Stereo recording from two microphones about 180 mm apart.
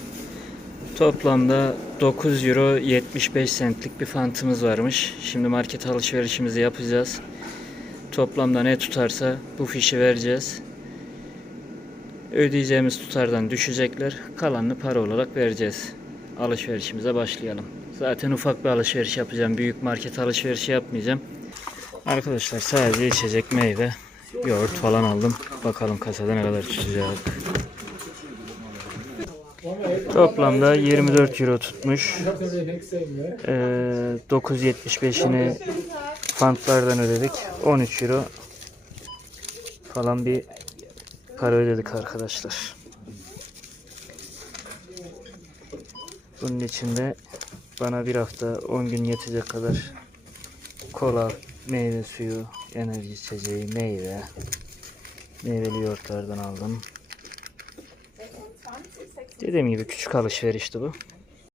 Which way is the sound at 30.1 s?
5° right (ahead or behind).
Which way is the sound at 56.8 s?
55° right (ahead or behind).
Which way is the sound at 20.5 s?
Centre (ahead or behind).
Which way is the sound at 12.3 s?
Centre (ahead or behind).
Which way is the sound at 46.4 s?
5° right (ahead or behind).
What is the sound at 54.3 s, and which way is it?
Pigeon, 55° right (ahead or behind).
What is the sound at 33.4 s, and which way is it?
Speech, 10° right (ahead or behind).